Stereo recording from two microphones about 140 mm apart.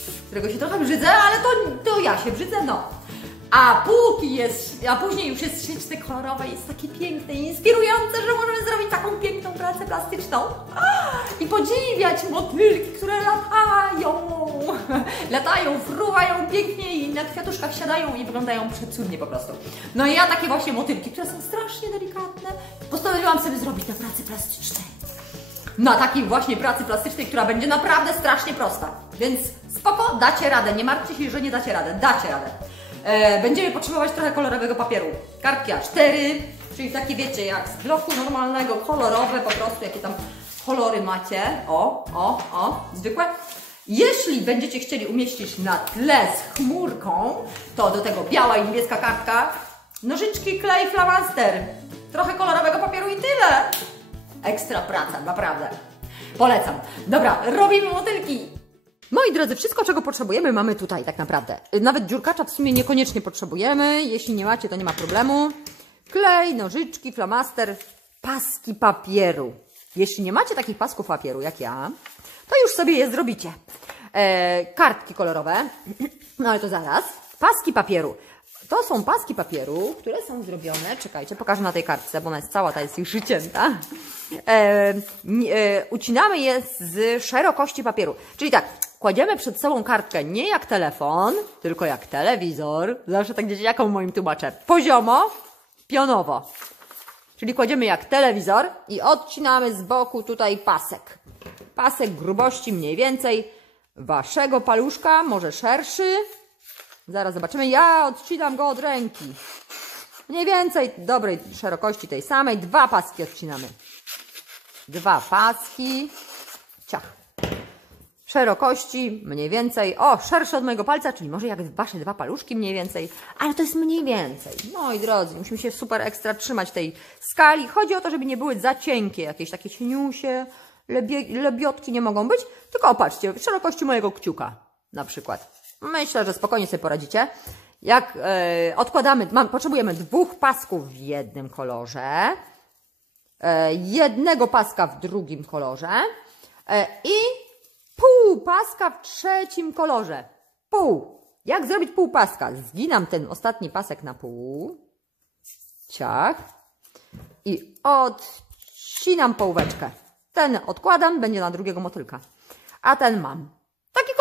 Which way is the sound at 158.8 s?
30° right (ahead or behind).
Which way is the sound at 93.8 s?
5° right (ahead or behind).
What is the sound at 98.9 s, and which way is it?
A woman's voice, 35° right (ahead or behind).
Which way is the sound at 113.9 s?
10° right (ahead or behind).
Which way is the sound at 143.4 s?
25° right (ahead or behind).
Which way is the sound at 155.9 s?
25° right (ahead or behind).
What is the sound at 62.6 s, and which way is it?
Speech, 45° right (ahead or behind).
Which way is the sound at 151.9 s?
25° right (ahead or behind).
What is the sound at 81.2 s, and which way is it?
Speech, 20° right (ahead or behind).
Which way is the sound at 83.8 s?
5° right (ahead or behind).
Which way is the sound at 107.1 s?
30° right (ahead or behind).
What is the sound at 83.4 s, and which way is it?
Speech, 20° right (ahead or behind).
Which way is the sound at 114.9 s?
20° right (ahead or behind).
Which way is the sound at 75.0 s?
25° right (ahead or behind).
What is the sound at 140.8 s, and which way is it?
Speech, 15° left (ahead or behind).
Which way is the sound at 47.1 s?
Centre (ahead or behind).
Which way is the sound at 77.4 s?
10° right (ahead or behind).